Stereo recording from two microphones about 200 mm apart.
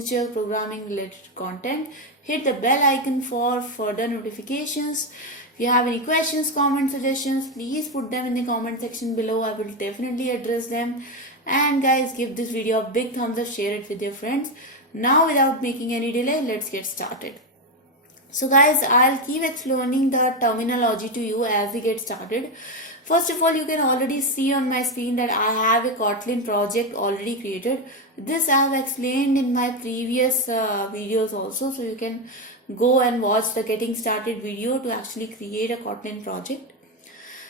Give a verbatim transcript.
future programming related content. Hit the bell icon for further notifications. If you have any questions, comments, suggestions, please put them in the comment section below. I will definitely address them. And guys, give this video a big thumbs up, share it with your friends. Now without making any delay, let's get started. So guys, I'll keep explaining the terminology to you as we get started. First of all, you can already see on my screen that I have a Kotlin project already created. This I have explained in my previous uh, videos also. So you can go and watch the getting started video to actually create a Kotlin project.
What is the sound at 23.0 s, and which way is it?
A woman's voice, 40° left (ahead or behind).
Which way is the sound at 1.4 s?
40° left (ahead or behind).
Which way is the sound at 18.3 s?
40° left (ahead or behind).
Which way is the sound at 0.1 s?
45° left (ahead or behind).